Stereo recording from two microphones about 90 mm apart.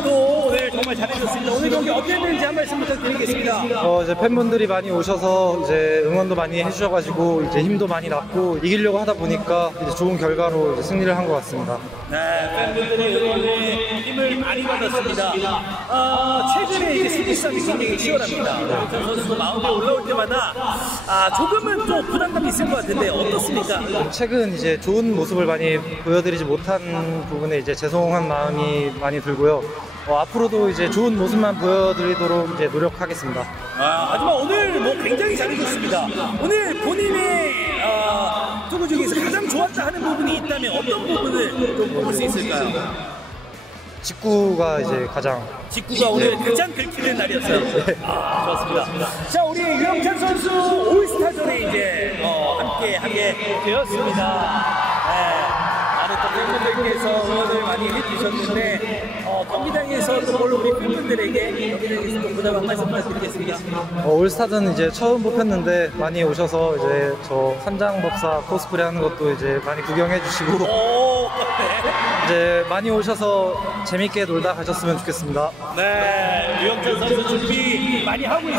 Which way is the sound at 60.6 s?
25° right (ahead or behind).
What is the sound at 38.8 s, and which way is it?
Speech, 25° right (ahead or behind).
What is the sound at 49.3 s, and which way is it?
Speech, 30° right (ahead or behind).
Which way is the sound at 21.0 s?
25° right (ahead or behind).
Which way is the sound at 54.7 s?
10° left (ahead or behind).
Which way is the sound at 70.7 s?
20° right (ahead or behind).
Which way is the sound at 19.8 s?
25° right (ahead or behind).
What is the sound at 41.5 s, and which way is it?
Speech, 5° left (ahead or behind).